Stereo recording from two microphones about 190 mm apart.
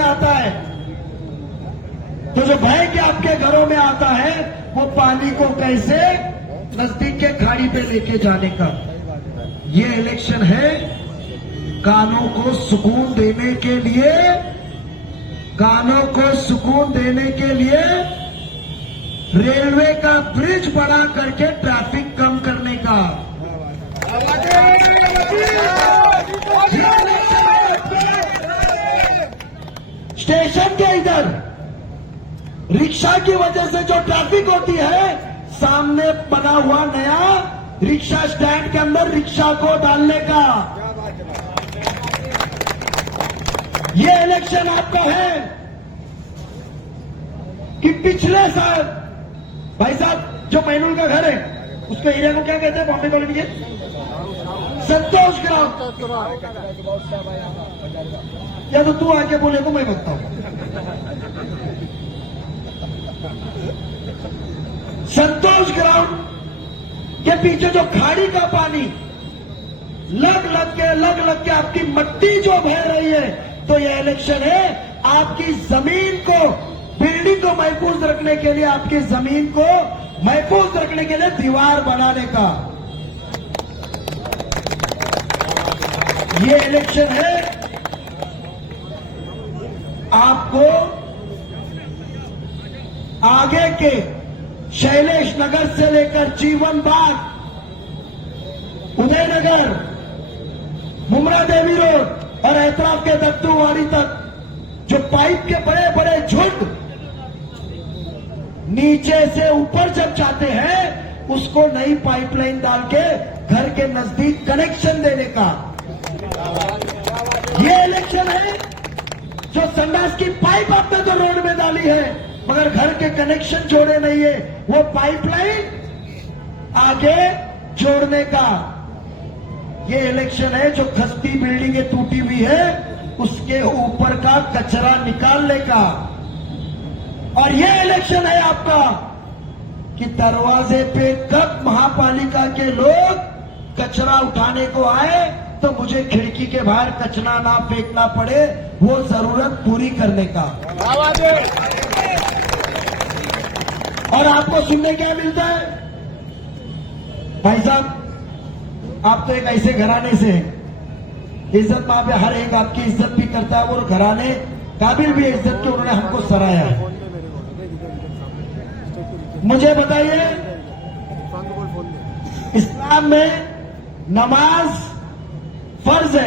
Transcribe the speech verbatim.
आता है तो जो भय के आपके घरों में आता है वो पानी को कैसे नजदीक के खाड़ी पे लेके जाने का। ये इलेक्शन है कानों को सुकून देने के लिए, कानों को सुकून देने के लिए रेलवे का ब्रिज बना करके ट्रैफिक कम करने का। स्टेशन के इधर रिक्शा की वजह से जो ट्रैफिक होती है, सामने बना हुआ नया रिक्शा स्टैंड के अंदर रिक्शा को डालने का। ये इलेक्शन आपका है कि पिछले साल भाई साहब जो मैनुल का घर है उसके एरिया को क्या कहते हैं बॉम्बे कॉलोनी के? संतोष ग्राम। या तो तू आके बोले तो मैं बताता हूं। संतोष ग्राउंड के पीछे जो खाड़ी का पानी लग लग के लग लग के आपकी मट्टी जो बह रही है, तो यह इलेक्शन है आपकी जमीन को, बिल्डिंग को महफूज रखने के लिए, आपकी जमीन को महफूज रखने के लिए दीवार बनाने का। ये इलेक्शन है आपको आगे के शैलेश नगर से लेकर जीवन बाग, उदयनगर, मुमरा देवी रोड और एतराफ के दत्तूवाड़ी तक जो पाइप के बड़े बड़े झुंड नीचे से ऊपर जब जाते हैं, उसको नई पाइपलाइन डाल के घर के नजदीक कनेक्शन देने का। ये इलेक्शन है जो संडास की पाइप आपने तो रोड में डाली है मगर घर के कनेक्शन जोड़े नहीं है, वो पाइपलाइन आगे जोड़ने का। ये इलेक्शन है जो खस्ती बिल्डिंगें टूटी हुई है उसके ऊपर का कचरा निकालने का। और ये इलेक्शन है आपका कि दरवाजे पे कब महापालिका के लोग कचरा उठाने को आए तो मुझे खिड़की के बाहर कचरा ना फेंकना पड़े, वो जरूरत पूरी करने का। और आपको सुनने क्या मिलता है भाई साहब, आप तो एक ऐसे घराने से हैं, इज्जत वहां पे हर एक आपकी इज्जत भी करता है और घराने काबिल भी इज्जत के उन्होंने हमको सराहा है। मुझे बताइए इस्लाम में नमाज फर्ज है।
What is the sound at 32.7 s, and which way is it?
Music, 35° left (ahead or behind).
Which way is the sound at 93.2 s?
40° left (ahead or behind).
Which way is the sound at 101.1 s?
40° left (ahead or behind).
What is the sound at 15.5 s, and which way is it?
A man's voice, 60° left (ahead or behind).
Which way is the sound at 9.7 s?
65° left (ahead or behind).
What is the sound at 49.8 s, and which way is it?
A man's voice, 40° left (ahead or behind).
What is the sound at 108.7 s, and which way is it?
A man's voice, 40° left (ahead or behind).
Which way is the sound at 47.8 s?
40° left (ahead or behind).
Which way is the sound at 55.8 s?
25° left (ahead or behind).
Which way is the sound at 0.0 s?
40° left (ahead or behind).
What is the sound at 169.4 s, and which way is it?
Speech, 40° left (ahead or behind).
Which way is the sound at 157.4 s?
40° left (ahead or behind).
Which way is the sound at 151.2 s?
30° right (ahead or behind).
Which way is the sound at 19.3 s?
65° left (ahead or behind).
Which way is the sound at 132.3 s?
40° left (ahead or behind).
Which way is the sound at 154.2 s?
40° left (ahead or behind).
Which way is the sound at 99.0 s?
40° left (ahead or behind).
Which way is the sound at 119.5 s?
45° left (ahead or behind).